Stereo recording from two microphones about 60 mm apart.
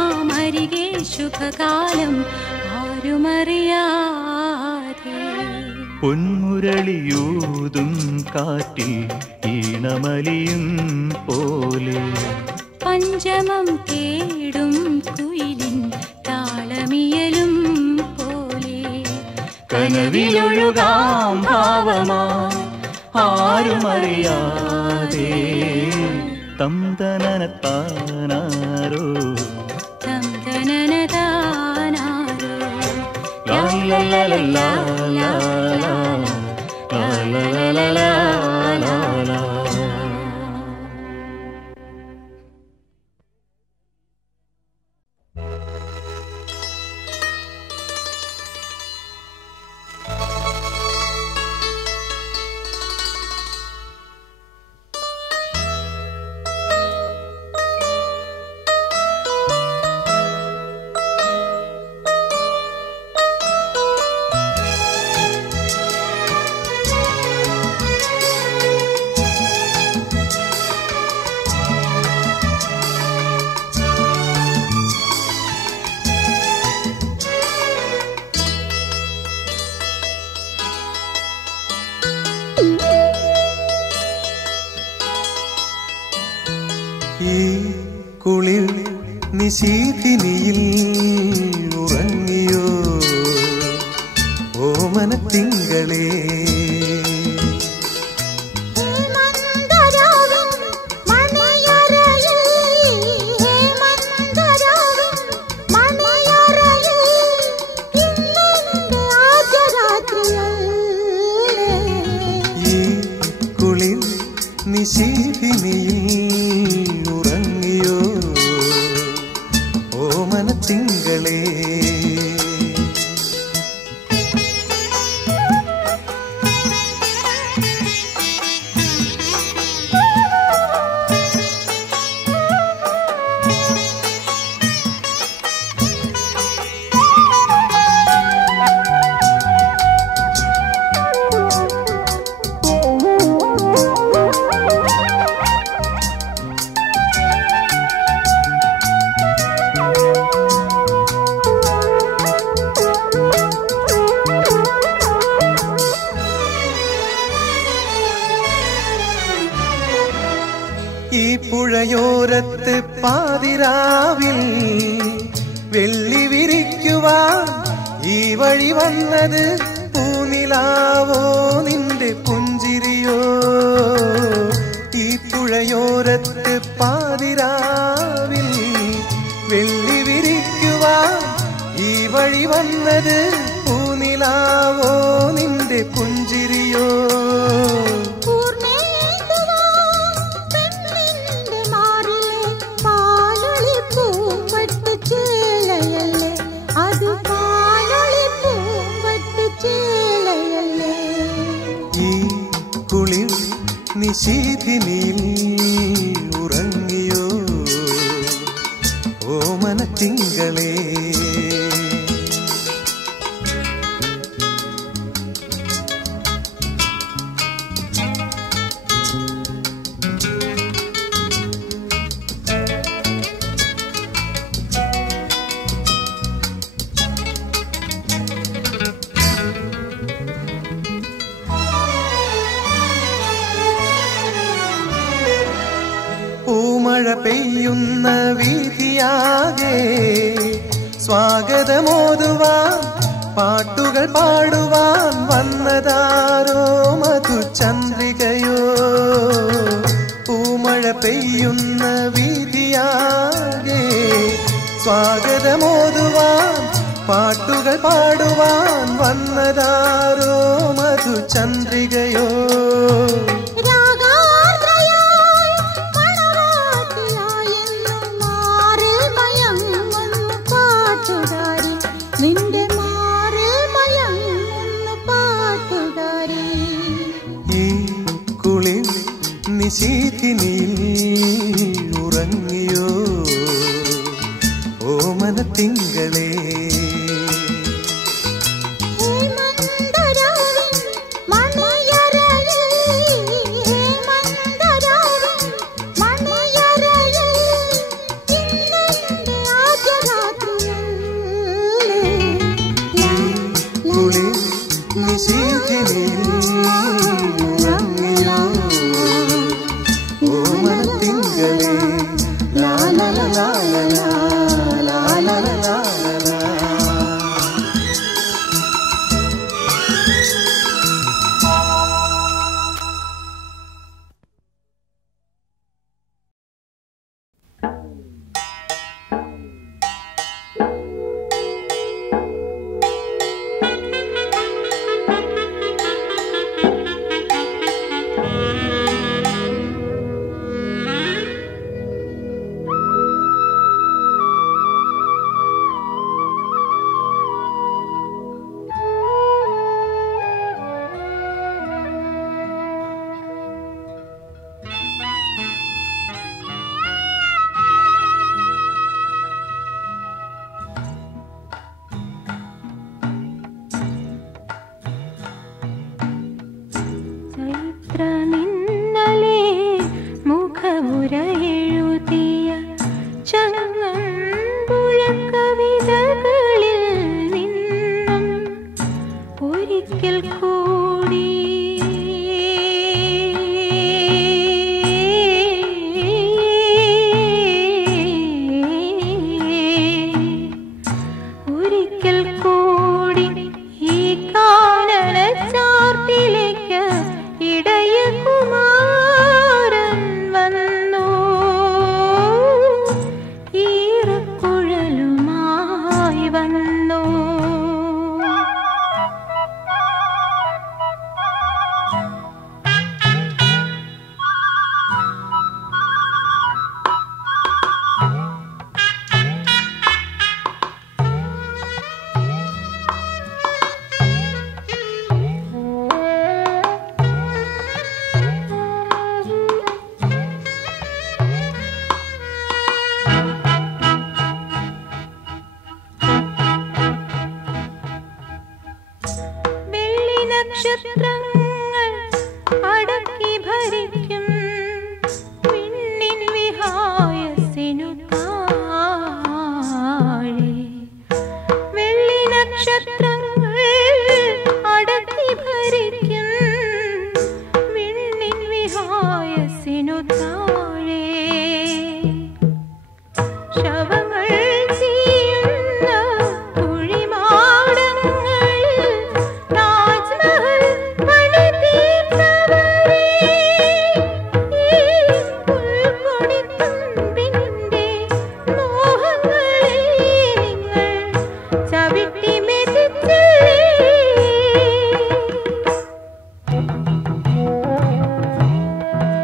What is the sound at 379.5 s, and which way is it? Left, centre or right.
Music, right.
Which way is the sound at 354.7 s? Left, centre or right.
Right.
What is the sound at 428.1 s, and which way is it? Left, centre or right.
Music, right.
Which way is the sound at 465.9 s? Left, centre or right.
Right.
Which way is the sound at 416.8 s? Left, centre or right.
Right.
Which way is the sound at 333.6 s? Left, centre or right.
Right.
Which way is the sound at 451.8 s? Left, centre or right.
Right.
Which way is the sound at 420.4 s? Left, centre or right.
Right.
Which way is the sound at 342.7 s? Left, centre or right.
Right.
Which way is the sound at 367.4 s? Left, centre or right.
Right.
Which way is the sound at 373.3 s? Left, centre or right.
Right.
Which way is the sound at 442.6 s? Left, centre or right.
Right.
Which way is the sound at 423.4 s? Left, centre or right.
Right.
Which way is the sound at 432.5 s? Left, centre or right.
Right.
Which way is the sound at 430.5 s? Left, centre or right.
Right.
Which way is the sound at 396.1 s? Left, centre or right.
Right.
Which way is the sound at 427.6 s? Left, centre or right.
Right.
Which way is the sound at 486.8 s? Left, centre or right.
Right.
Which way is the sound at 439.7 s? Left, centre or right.
Right.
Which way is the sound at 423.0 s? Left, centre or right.
Right.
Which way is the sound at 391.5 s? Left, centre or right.
Right.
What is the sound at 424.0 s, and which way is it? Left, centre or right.
Music, right.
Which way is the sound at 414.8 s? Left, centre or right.
Right.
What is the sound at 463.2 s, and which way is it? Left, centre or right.
Music, right.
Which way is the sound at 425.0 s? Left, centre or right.
Right.